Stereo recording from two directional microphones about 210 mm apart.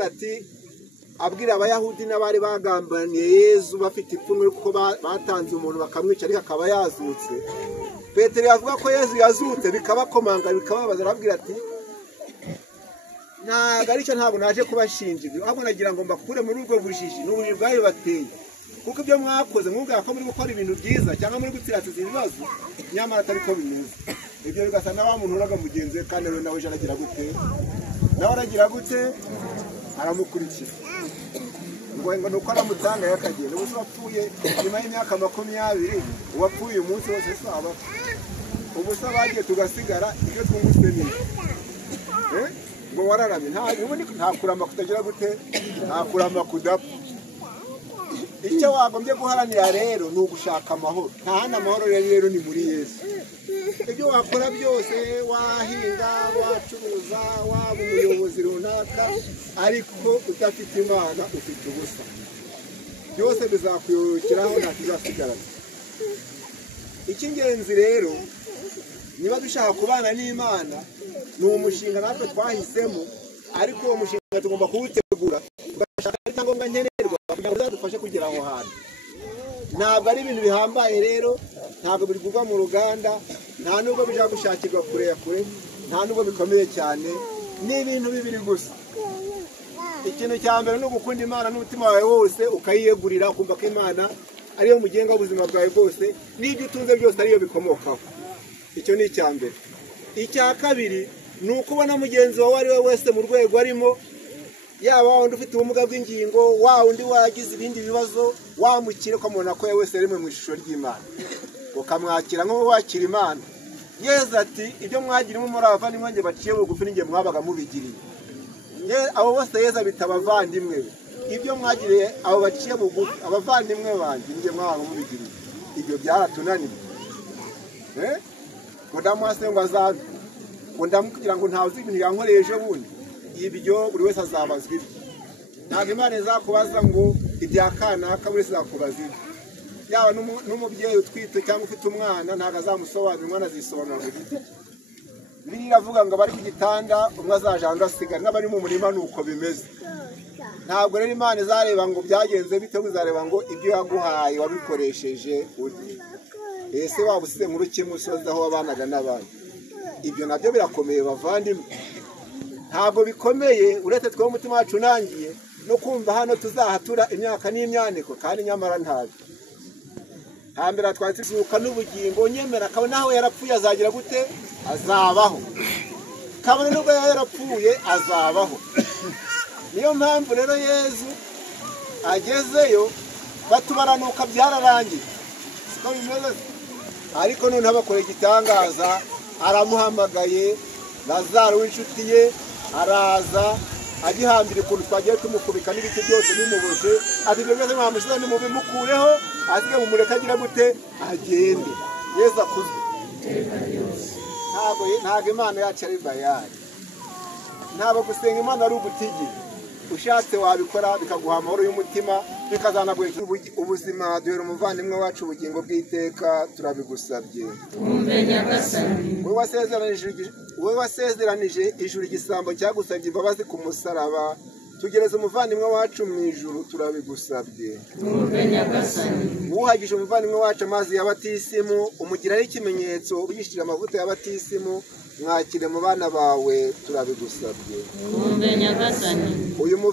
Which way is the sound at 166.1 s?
15° left (ahead or behind).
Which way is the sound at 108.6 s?
20° left (ahead or behind).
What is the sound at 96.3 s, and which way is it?
Speech, 60° left (ahead or behind).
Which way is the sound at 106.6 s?
25° left (ahead or behind).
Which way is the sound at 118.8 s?
10° right (ahead or behind).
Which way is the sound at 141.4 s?
45° right (ahead or behind).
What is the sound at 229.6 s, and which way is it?
A man's voice, 10° left (ahead or behind).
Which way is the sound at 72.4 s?
50° right (ahead or behind).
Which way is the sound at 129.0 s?
20° right (ahead or behind).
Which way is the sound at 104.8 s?
55° left (ahead or behind).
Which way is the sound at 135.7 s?
40° right (ahead or behind).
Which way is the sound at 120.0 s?
10° right (ahead or behind).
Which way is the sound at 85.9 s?
25° right (ahead or behind).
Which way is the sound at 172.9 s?
5° left (ahead or behind).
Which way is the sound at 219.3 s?
5° left (ahead or behind).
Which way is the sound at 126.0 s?
15° right (ahead or behind).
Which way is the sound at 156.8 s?
20° left (ahead or behind).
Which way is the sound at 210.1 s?
10° left (ahead or behind).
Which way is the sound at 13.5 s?
50° left (ahead or behind).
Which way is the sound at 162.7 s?
15° left (ahead or behind).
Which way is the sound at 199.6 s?
10° right (ahead or behind).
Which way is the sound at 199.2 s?
10° right (ahead or behind).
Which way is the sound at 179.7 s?
5° left (ahead or behind).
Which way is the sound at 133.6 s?
35° right (ahead or behind).